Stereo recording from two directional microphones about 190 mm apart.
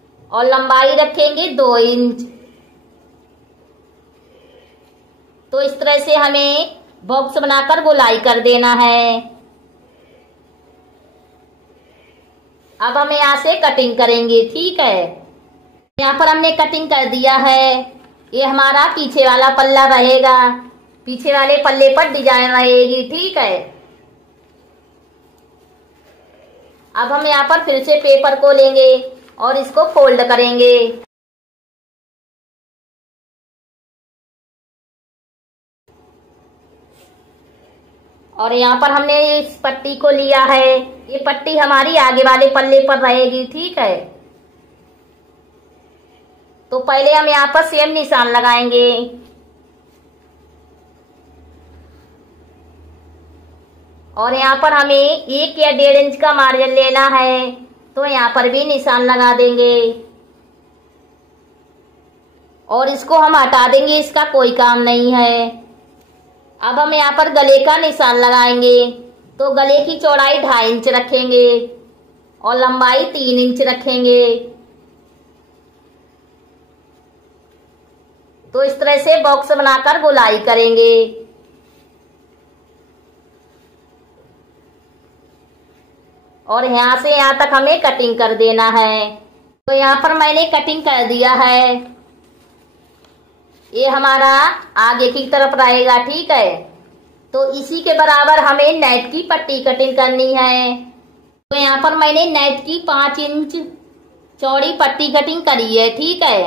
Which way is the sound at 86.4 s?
20° right (ahead or behind).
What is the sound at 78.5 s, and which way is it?
A woman's voice, 15° right (ahead or behind).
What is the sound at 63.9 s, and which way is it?
A woman's voice, 25° right (ahead or behind).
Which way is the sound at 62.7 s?
25° right (ahead or behind).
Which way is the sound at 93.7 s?
20° right (ahead or behind).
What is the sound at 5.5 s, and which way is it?
A woman's voice, 25° right (ahead or behind).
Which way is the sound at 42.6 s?
10° right (ahead or behind).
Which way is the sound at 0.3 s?
25° right (ahead or behind).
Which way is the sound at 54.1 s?
15° right (ahead or behind).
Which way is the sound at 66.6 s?
30° right (ahead or behind).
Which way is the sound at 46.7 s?
20° right (ahead or behind).